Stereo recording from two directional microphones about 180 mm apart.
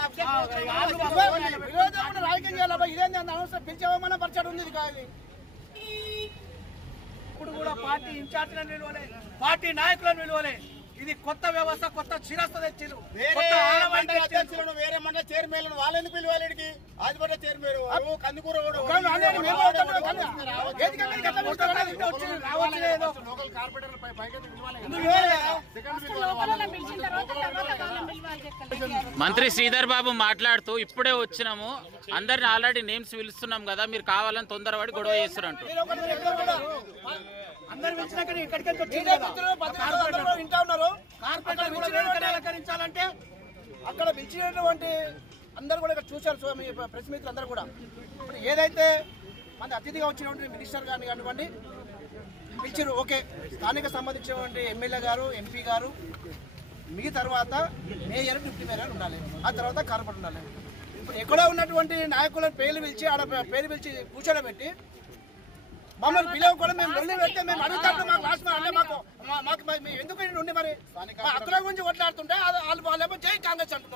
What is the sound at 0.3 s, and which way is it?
Speech, 10° left (ahead or behind).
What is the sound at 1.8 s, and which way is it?
Speech, 20° left (ahead or behind).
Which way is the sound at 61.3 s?
25° left (ahead or behind).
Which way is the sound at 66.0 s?
25° left (ahead or behind).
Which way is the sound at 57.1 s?
25° left (ahead or behind).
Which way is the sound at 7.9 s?
5° left (ahead or behind).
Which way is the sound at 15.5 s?
40° left (ahead or behind).